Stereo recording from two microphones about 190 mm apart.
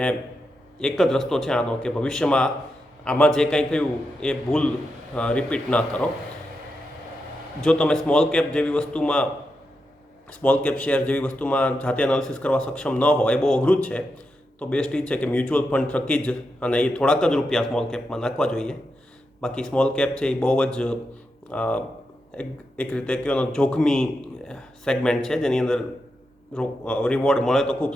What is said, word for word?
એમ એક જ રસ્તો છે આનો કે ભવિષ્યમાં આમાં જે કંઈ થયું એ ભૂલ રિપીટ ના કરો. જો તમે સ્મોલ કેપ જેવી વસ્તુમાં સ્મોલ કેપ શેર જેવી વસ્તુમાં જાતે એનાલિસિસ કરવા સક્ષમ ન હોય, એ બહુ અઘરું જ છે, તો બેસ્ટ એ છે કે મ્યુચ્યુઅલ ફંડ થકી જ અને એ થોડાક જ રૂપિયા સ્મોલ કેપમાં નાખવા જોઈએ. બાકી સ્મોલ કેપ છે એ બહુ જ એક એક રીતે કહેવાનો જોખમી સેગમેન્ટ છે, જેની અંદર રિવોર્ડ મળે તો ખૂબ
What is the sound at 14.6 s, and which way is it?
A man's voice, 5° left (ahead or behind).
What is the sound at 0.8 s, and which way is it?
A man's voice, centre (ahead or behind).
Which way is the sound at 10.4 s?
5° left (ahead or behind).